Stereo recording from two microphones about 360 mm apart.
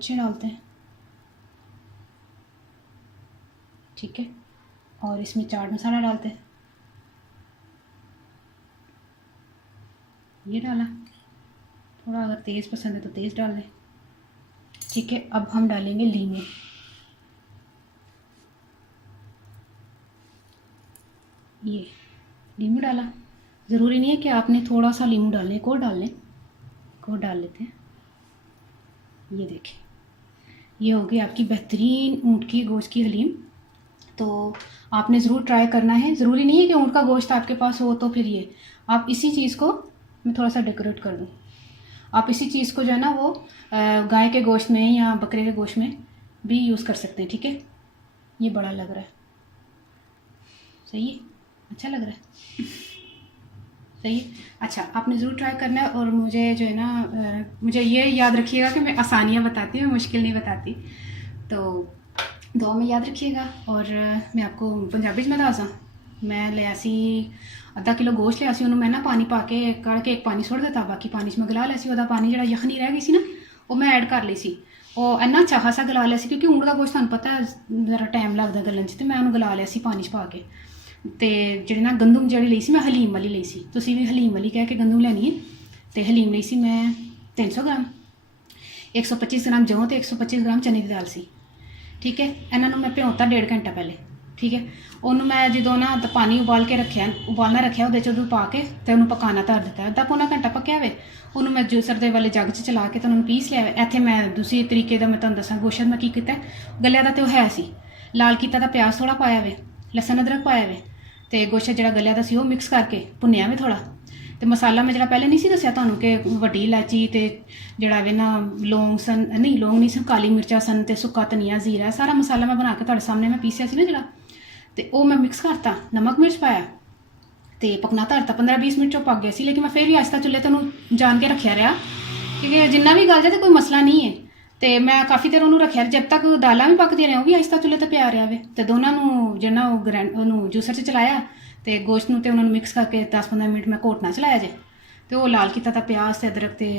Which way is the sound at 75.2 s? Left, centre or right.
Centre.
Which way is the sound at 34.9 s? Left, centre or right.
Centre.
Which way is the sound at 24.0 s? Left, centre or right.
Centre.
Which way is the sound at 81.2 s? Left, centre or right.
Centre.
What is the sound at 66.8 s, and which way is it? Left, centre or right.
A woman's voice, centre.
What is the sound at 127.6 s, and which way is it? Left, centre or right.
A woman's voice, centre.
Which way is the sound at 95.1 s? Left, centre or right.
Centre.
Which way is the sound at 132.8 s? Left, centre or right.
Centre.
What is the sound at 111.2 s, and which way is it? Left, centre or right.
A woman's voice, centre.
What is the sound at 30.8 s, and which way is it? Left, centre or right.
Speech, centre.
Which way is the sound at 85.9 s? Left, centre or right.
Centre.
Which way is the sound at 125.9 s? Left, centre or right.
Centre.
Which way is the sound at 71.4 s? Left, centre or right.
Centre.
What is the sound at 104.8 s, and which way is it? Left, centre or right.
A woman's voice, centre.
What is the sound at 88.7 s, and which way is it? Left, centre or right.
Speech, centre.